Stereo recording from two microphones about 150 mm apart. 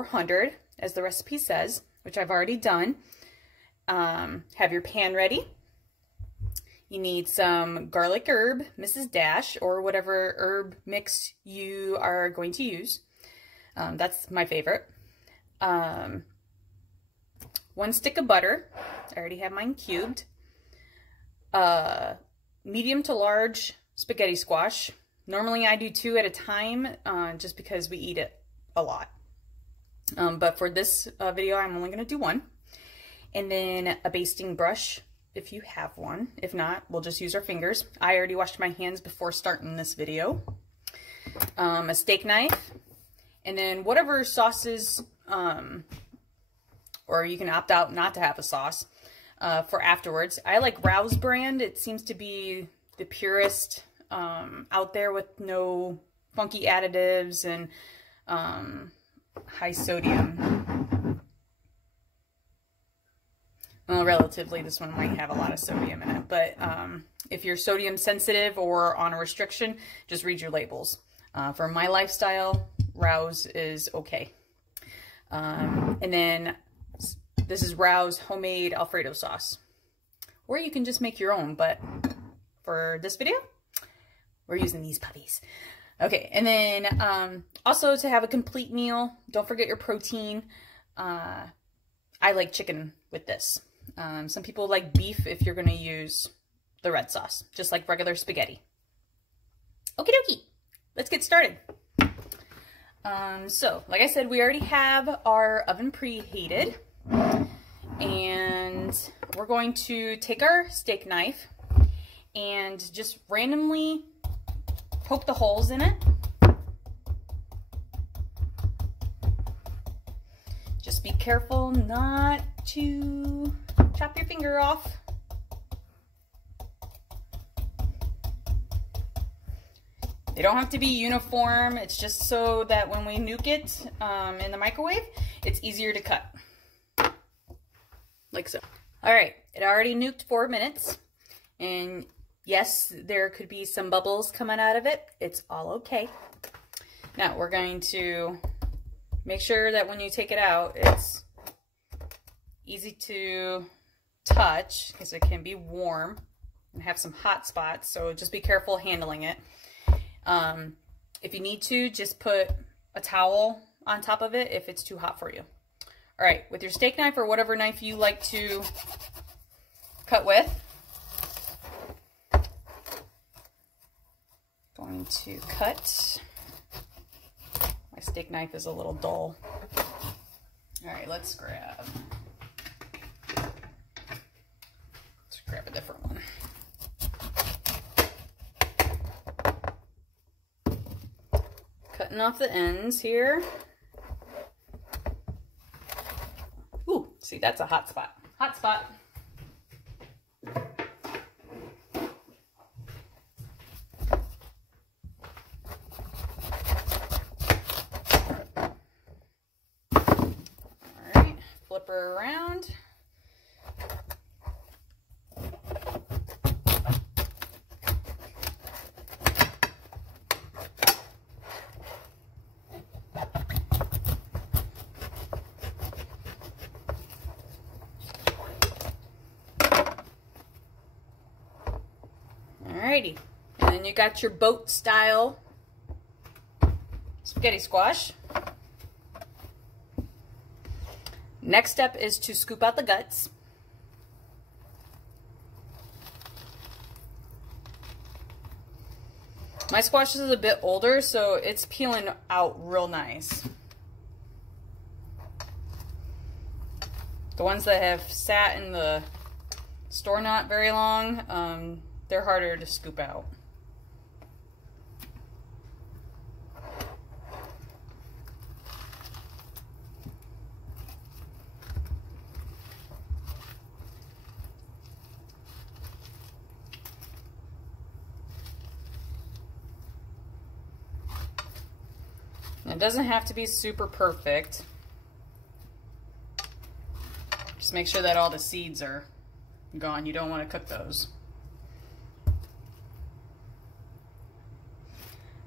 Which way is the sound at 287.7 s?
20° right (ahead or behind).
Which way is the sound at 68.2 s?
20° right (ahead or behind).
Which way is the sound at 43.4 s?
20° right (ahead or behind).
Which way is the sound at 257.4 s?
15° right (ahead or behind).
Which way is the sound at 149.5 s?
20° right (ahead or behind).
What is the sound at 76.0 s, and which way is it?
Speech, 15° right (ahead or behind).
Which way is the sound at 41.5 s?
20° right (ahead or behind).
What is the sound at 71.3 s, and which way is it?
Speech, 20° right (ahead or behind).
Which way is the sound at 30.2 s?
20° right (ahead or behind).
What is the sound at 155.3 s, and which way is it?
A woman's voice, 15° right (ahead or behind).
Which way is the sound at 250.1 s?
20° right (ahead or behind).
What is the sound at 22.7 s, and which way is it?
Speech, 20° right (ahead or behind).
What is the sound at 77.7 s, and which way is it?
Speech, 20° right (ahead or behind).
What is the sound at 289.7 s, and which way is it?
Speech, 20° right (ahead or behind).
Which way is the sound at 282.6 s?
15° right (ahead or behind).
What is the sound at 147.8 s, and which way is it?
A woman's voice, 30° right (ahead or behind).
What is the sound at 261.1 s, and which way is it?
Speech, 15° right (ahead or behind).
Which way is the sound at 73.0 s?
20° right (ahead or behind).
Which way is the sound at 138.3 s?
30° right (ahead or behind).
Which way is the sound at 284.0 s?
20° right (ahead or behind).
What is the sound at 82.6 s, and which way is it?
Speech, 20° right (ahead or behind).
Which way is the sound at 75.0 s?
20° right (ahead or behind).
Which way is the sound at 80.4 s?
20° right (ahead or behind).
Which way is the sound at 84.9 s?
20° right (ahead or behind).